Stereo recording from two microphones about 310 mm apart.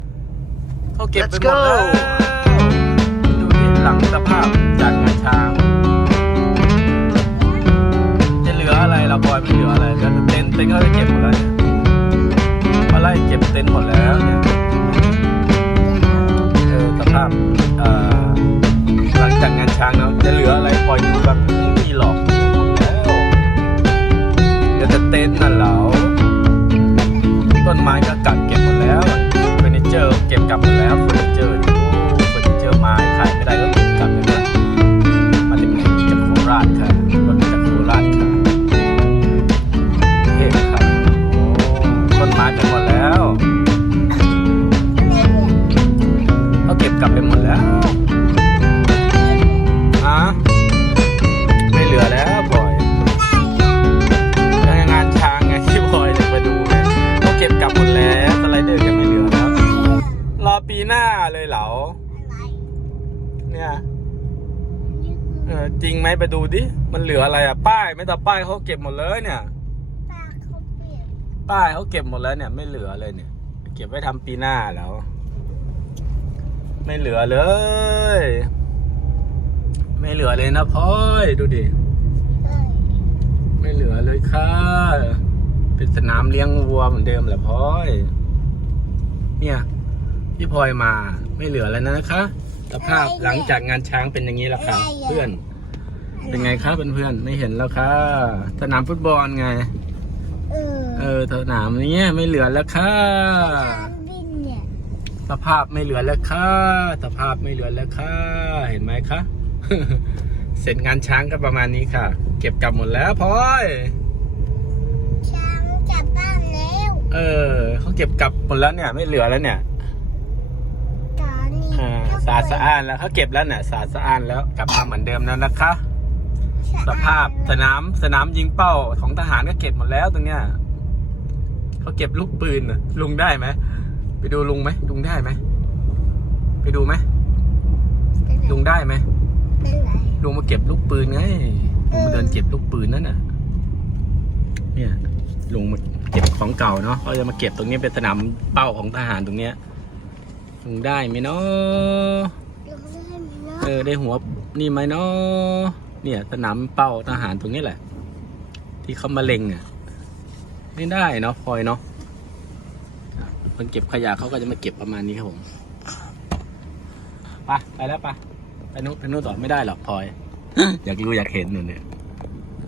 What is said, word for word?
เขาเก็บไปหมดแล้วดูนี่หลังสภาพจากงาช้างจะเหลืออะไรเราบอยไม่เหลืออะไรแล้วเต็นท์เต็นท์ก็ไปเก็บหมดแล้วเนี่ยมาไล่เก็บเต็นท์หมดแล้วเนี่ยเออสภาพหลังจากงานช้างเนาะจะเหลืออะไรปล่อยอยู่บ้างไม่มีหรอกเดี๋ยวจะเต็นท์นั่นเหรอต้นไม้ก็กัดเก็บหมดแล้วเฟอร์นิเจอร์เก็บกลับหมดแล้วเฟอร์นิเจอร์โอ้เฟอร์นิเจอร์ไม้ขายไม่ได้ก็เก็บกลับไปแล้วมาถึงไหนจากโคราชค่ะรถจากโคราชค่ะเทพค่ะโอ้ต้นไม้ไปหมดแล้วเขาเก็บกลับไปหมดแล้วฮะไม่เหลือแล้วบอยงานช้างไงที่บอยจะไปดูเนี่ยเขาเก็บกลับหมดแล้วสไลเดอร์จะไม่เหลือแล้วรอปีหน้าเลยเหรอเนี่ยเออจริงไหมไปดูดิมันเหลืออะไรอ่ะป้ายไม่ต่อป้ายเขาเก็บหมดเลยเนี่ยป้ายเขาเก็บหมดแล้วเนี่ยไม่เหลือเลยเนี่ยเก็บไว้ทำปีหน้าแล้วไม่เหลือเลยไม่เหลือเลยนะพ่อยดูดิไม่เหลือเลยค่ะเป็นสนามเลี้ยงวัวเหมือนเดิมแหละพ่อยเนี่ยที่พลอยมาไม่เหลือแล้วนะคะสภาพหลังจากงานช้างเป็นอย่างนี้แล้วค่ะเพื่อนเป็นไงคะเพื่อนๆไม่เห็นแล้วค่ะสนามฟุตบอลไงเออสนามนี้ไม่เหลือแล้วค่ะสภาพไม่เหลือแล้วค่ะสภาพไม่เหลือแล้วค่ะเห็นไหมคะเสร็จงานช้างก็ประมาณนี้ค่ะเก็บกลับหมดแล้วพลอยช้างกลับบ้านแล้วเออเขาเก็บกลับหมดแล้วเนี่ยไม่เหลือแล้วเนี่ยสะอาดสะอ้านแล้วเขาเก็บแล้วเนี่ยสะอาดสะอ้านแล้วกลับมาเหมือนเดิมแล้วนะคะสภาพสนามสนามยิงเป้าของทหารก็เก็บหมดแล้วตรงเนี้ยเขาเก็บลูกปืนลุงได้ไหมไปดูลุงไหมลุงได้ไหมไปดูไหมลุงได้ไหมลุงมาเก็บลูกปืนไงลุงมาเดินเก็บลูกปืนนั่นน่ะเนี่ยลุงมาเก็บของเก่าเนาะเขาจะมาเก็บตรงนี้เป็นสนามเป้าของทหารตรงเนี้ยลุงได้ไหมเนาะเออได้หัวนี่ไหมเนาะเนี่ยสนามเป้าทหารตรงนี้แหละที่เขามาเล็งอ่ะไม่ได้เนาะพลอยเนาะคนเก็บขยะเขาก็จะมาเก็บประมาณนี้ครับผมไปไปแล้วไปไปนู้นไปนู้นต่อไม่ได้หรอกพลอย อยากรู้อยากเห็นเนี่ย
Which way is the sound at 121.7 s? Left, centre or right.
Centre.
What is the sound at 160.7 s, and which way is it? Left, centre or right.
Speech, centre.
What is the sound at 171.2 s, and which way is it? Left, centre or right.
A man's voice, right.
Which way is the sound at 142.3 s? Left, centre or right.
Centre.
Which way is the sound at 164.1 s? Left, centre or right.
Centre.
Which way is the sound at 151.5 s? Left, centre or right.
Centre.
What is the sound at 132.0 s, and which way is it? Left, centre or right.
A man's voice, centre.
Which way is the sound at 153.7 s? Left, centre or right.
Centre.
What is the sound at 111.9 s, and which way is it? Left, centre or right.
A man's voice, centre.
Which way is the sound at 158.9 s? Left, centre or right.
Centre.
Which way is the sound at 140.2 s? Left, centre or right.
Centre.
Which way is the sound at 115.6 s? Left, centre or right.
Left.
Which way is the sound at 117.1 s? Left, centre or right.
Centre.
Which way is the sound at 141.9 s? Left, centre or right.
Left.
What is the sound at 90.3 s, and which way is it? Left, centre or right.
Speech, centre.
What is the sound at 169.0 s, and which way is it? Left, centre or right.
Speech, centre.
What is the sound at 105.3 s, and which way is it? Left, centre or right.
Speech, centre.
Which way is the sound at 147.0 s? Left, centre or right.
Centre.